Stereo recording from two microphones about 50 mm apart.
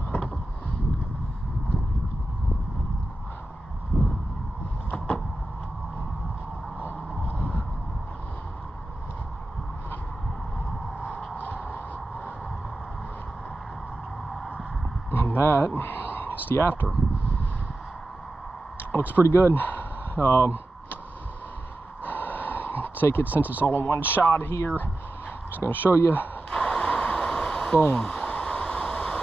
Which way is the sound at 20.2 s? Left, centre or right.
Left.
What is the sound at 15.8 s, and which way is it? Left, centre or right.
A man's voice, left.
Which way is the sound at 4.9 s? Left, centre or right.
Left.